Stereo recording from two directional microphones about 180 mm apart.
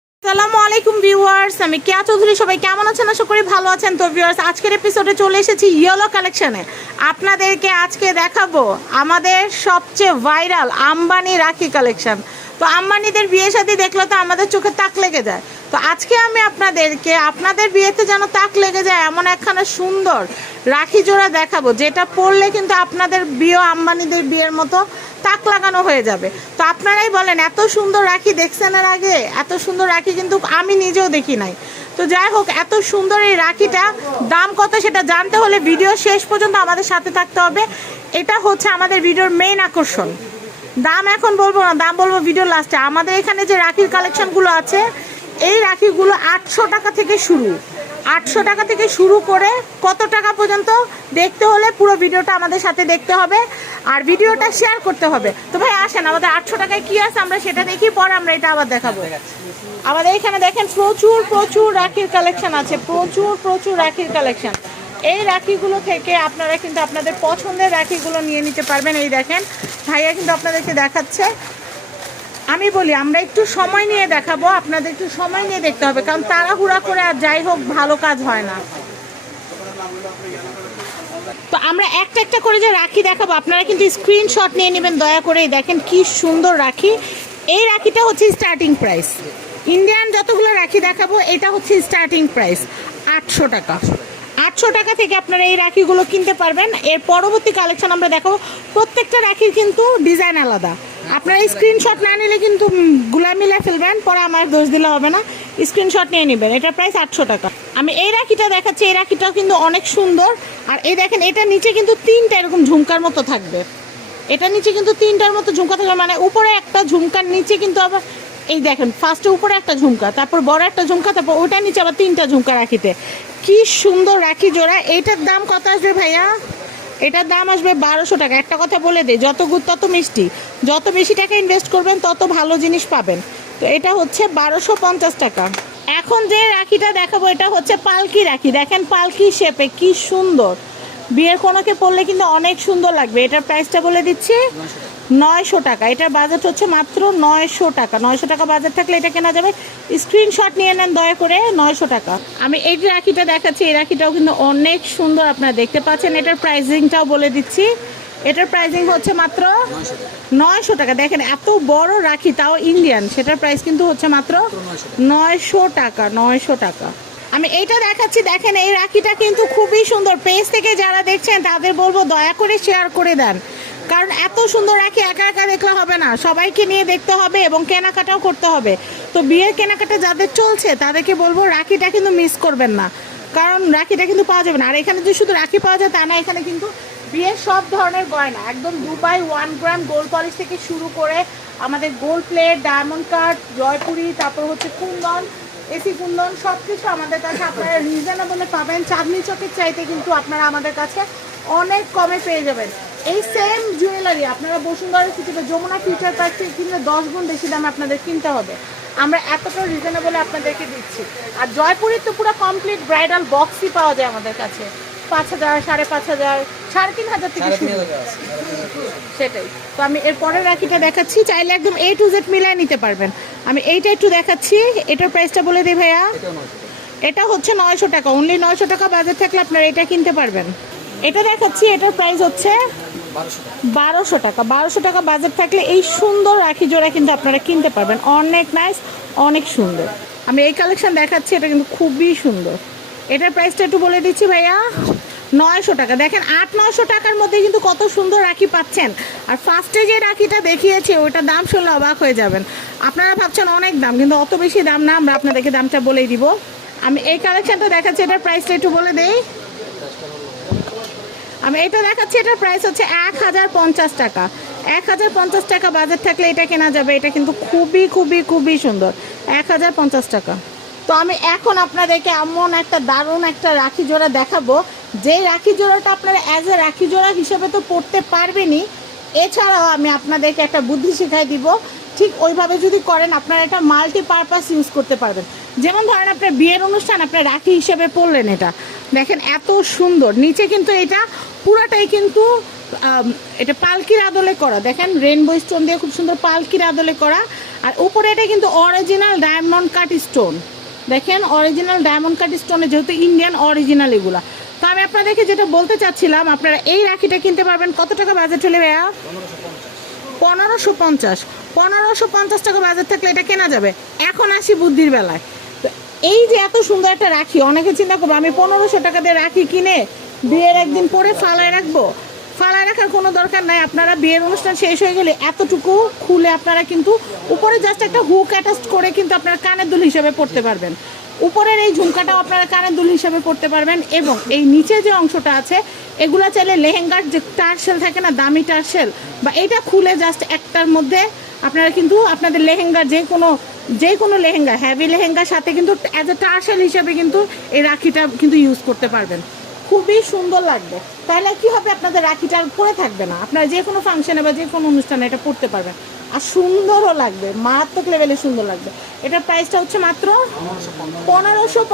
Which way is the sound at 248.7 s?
55° left (ahead or behind).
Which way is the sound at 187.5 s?
10° left (ahead or behind).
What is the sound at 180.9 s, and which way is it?
A woman's voice, 55° left (ahead or behind).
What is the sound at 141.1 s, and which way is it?
Speech, 45° left (ahead or behind).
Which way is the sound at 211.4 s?
5° left (ahead or behind).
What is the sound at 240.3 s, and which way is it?
Speech, 55° left (ahead or behind).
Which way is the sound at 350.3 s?
35° left (ahead or behind).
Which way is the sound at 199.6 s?
15° left (ahead or behind).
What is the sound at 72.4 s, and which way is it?
Speech, 15° left (ahead or behind).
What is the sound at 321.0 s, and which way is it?
A man's voice, 60° left (ahead or behind).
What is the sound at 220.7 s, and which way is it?
Speech, 50° left (ahead or behind).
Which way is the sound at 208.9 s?
5° left (ahead or behind).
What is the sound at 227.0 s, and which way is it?
Speech, 45° left (ahead or behind).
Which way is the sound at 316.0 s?
50° left (ahead or behind).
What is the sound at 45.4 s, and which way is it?
Speech, 10° left (ahead or behind).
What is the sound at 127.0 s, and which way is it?
Speech, 50° left (ahead or behind).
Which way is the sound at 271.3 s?
15° left (ahead or behind).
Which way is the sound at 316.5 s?
50° left (ahead or behind).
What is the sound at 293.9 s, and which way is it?
Speech, 50° left (ahead or behind).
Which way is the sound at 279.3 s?
25° left (ahead or behind).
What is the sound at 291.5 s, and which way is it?
Speech, 60° left (ahead or behind).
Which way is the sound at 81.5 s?
30° left (ahead or behind).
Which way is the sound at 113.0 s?
30° left (ahead or behind).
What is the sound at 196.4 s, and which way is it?
Child singing, 10° left (ahead or behind).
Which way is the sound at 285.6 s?
40° left (ahead or behind).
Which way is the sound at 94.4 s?
45° left (ahead or behind).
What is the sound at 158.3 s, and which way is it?
A woman's voice, 55° left (ahead or behind).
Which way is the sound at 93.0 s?
60° left (ahead or behind).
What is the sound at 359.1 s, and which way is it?
Speech, 35° left (ahead or behind).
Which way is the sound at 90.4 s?
60° left (ahead or behind).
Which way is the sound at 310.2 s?
60° left (ahead or behind).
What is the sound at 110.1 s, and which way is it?
Speech, 50° left (ahead or behind).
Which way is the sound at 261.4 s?
50° left (ahead or behind).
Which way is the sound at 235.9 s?
25° left (ahead or behind).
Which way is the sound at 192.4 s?
5° left (ahead or behind).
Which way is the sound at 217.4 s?
40° right (ahead or behind).